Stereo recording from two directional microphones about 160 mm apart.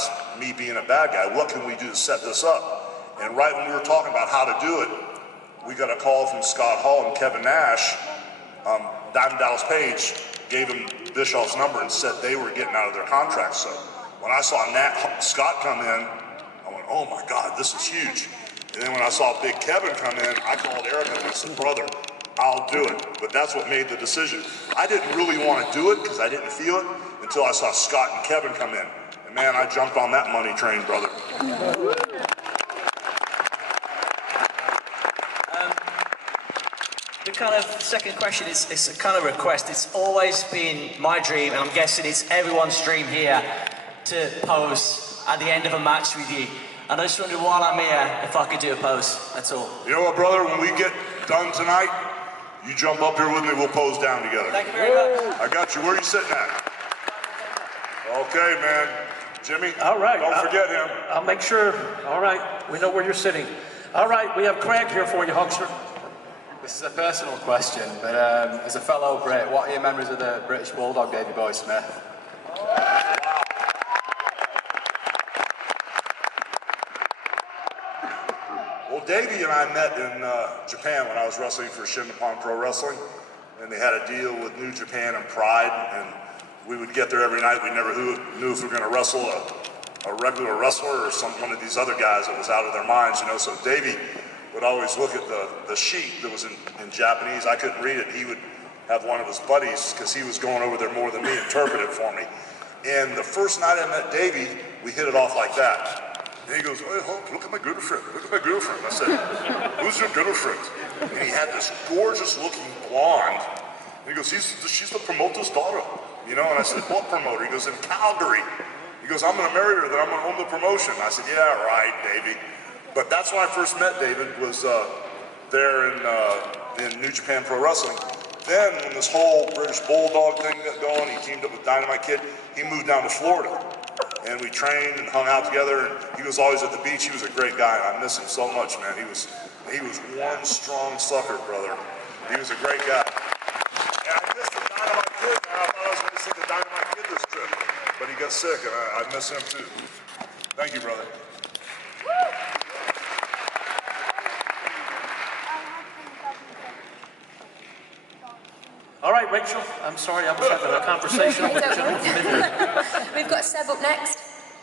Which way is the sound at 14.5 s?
20° left (ahead or behind).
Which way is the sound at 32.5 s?
20° left (ahead or behind).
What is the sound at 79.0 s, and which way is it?
A man's voice, 5° right (ahead or behind).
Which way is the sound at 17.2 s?
20° left (ahead or behind).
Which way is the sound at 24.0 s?
Centre (ahead or behind).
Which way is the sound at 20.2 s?
5° left (ahead or behind).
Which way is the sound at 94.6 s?
Centre (ahead or behind).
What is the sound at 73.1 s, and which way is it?
Crowd, 5° right (ahead or behind).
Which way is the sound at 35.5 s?
20° left (ahead or behind).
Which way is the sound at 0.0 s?
Centre (ahead or behind).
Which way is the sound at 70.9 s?
5° right (ahead or behind).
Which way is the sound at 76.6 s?
35° left (ahead or behind).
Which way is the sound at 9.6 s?
20° left (ahead or behind).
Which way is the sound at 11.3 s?
15° left (ahead or behind).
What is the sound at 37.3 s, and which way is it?
A man's voice, 5° left (ahead or behind).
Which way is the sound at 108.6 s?
10° left (ahead or behind).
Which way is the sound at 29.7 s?
Centre (ahead or behind).